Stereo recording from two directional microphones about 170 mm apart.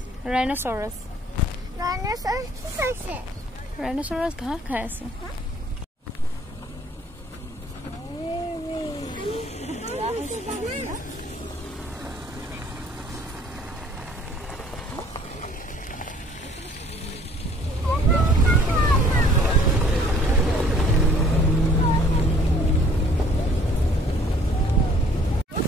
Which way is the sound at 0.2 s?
5° right (ahead or behind).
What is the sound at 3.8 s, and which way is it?
Speech, 5° right (ahead or behind).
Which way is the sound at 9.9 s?
40° right (ahead or behind).